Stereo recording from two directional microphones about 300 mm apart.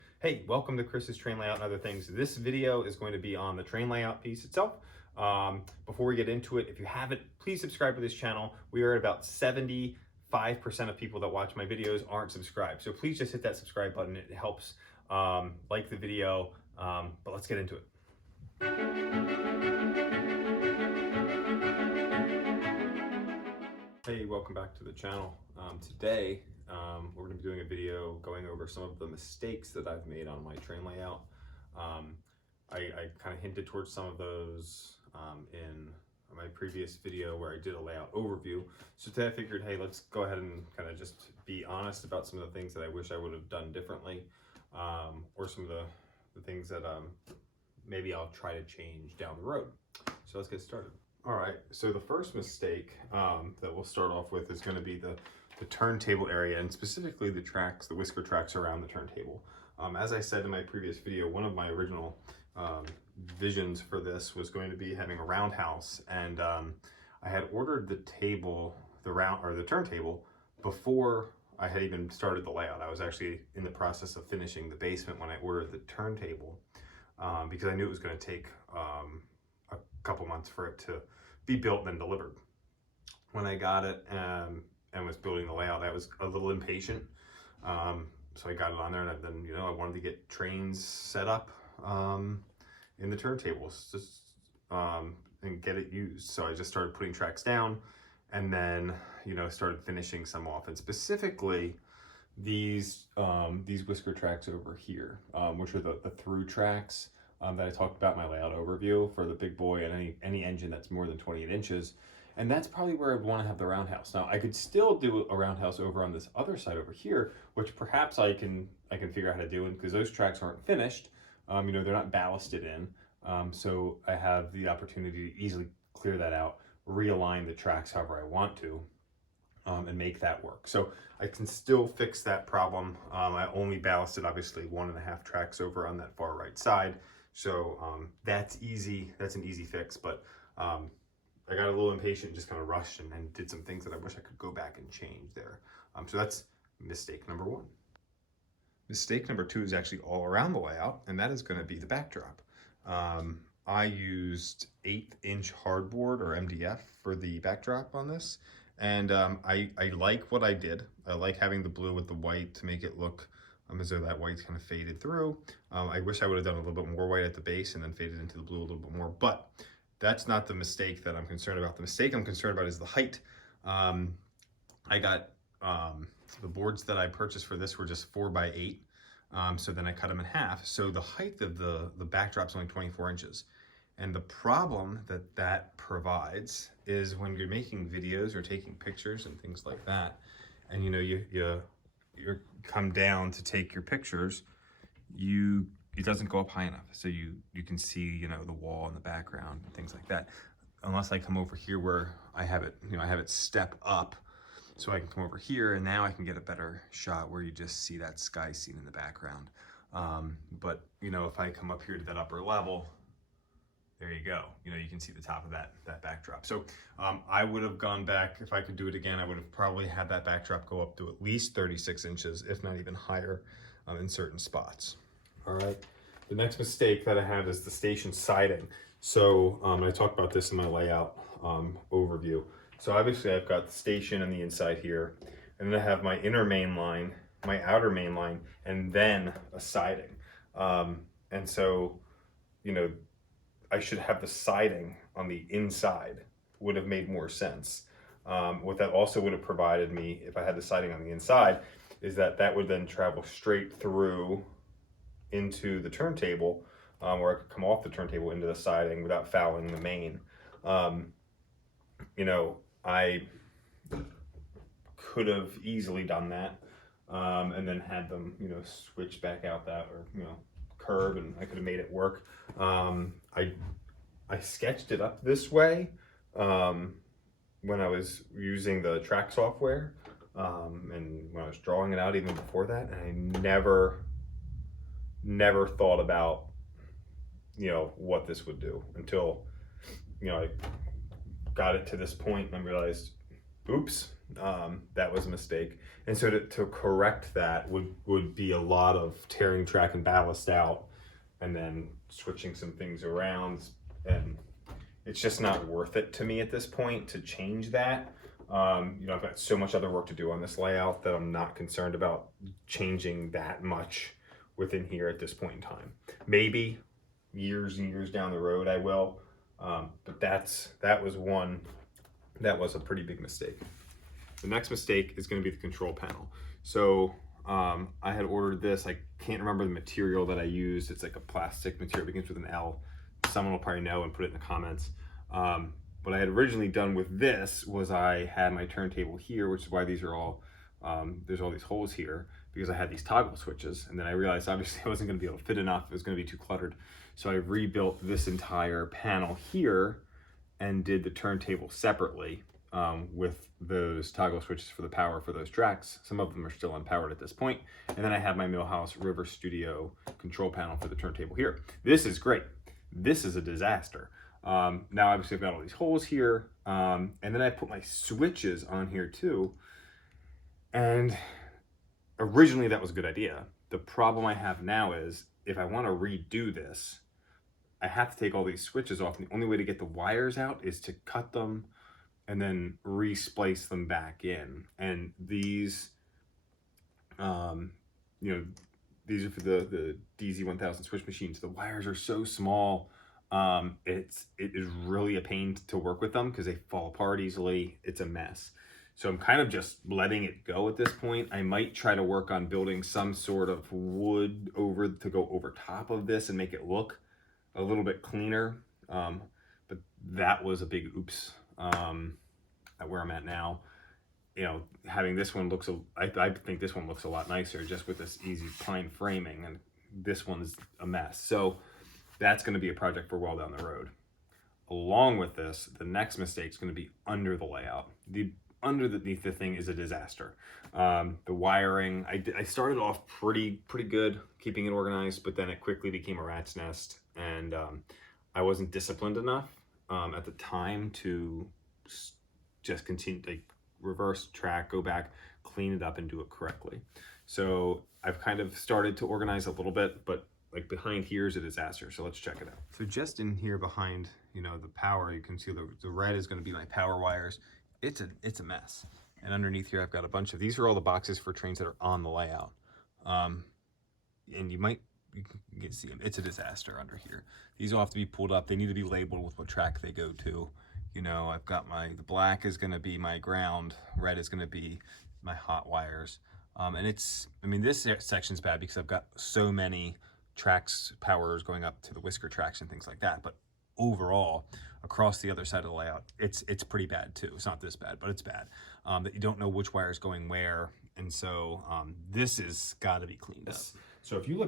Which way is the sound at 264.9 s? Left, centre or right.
Centre.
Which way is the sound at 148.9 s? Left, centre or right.
Centre.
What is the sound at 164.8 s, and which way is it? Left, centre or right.
Speech, centre.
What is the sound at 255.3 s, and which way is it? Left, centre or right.
Speech, centre.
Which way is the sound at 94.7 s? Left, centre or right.
Centre.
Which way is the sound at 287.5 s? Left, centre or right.
Centre.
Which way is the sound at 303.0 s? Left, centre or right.
Centre.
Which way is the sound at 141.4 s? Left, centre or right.
Centre.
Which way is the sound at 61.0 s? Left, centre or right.
Right.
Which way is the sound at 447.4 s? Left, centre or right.
Centre.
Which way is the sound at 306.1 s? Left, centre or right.
Centre.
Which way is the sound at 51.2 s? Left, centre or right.
Centre.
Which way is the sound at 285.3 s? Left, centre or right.
Centre.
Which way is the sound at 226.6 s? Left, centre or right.
Centre.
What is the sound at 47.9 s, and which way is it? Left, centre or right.
Speech, centre.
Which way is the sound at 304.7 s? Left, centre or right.
Centre.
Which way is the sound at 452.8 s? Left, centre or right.
Centre.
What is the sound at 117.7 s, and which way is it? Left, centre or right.
Speech, right.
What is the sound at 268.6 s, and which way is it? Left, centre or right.
Speech, centre.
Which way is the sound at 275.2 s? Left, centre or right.
Centre.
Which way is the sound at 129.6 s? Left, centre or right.
Right.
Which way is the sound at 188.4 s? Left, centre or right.
Centre.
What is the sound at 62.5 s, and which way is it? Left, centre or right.
Speech, centre.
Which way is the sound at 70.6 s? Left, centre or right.
Centre.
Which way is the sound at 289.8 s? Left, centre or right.
Centre.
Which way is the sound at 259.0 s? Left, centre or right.
Centre.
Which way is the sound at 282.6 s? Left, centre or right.
Centre.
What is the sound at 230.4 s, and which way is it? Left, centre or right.
Speech, left.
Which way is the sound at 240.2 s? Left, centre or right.
Centre.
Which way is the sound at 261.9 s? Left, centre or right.
Centre.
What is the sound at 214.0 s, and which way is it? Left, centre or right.
Speech, centre.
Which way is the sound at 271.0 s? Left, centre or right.
Centre.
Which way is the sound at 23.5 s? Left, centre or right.
Centre.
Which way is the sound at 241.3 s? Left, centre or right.
Centre.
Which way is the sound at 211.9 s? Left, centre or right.
Centre.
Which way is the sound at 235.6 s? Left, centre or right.
Centre.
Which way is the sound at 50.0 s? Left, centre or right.
Centre.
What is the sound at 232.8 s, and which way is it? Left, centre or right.
Speech, centre.